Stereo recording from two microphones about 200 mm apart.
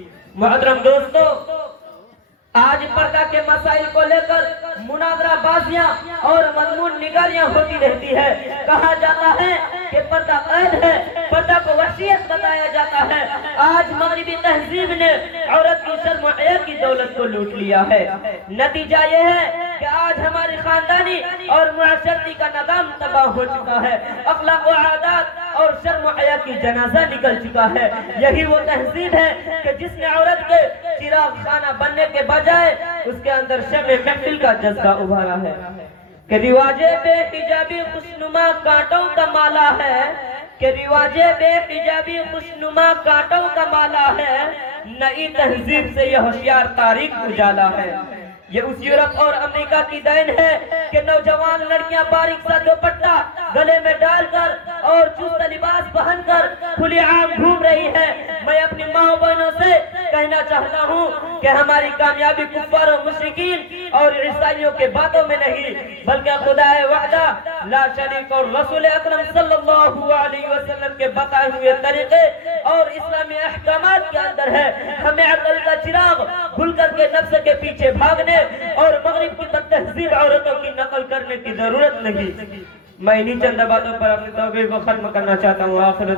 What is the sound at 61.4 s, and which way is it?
Speech, 35° left (ahead or behind).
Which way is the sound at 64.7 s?
35° left (ahead or behind).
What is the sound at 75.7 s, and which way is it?
A man's voice, 35° left (ahead or behind).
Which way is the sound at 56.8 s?
35° left (ahead or behind).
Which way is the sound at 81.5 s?
35° left (ahead or behind).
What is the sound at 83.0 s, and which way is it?
A man's voice, 35° left (ahead or behind).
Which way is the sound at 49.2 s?
35° left (ahead or behind).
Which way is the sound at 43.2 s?
35° left (ahead or behind).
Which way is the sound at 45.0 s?
35° left (ahead or behind).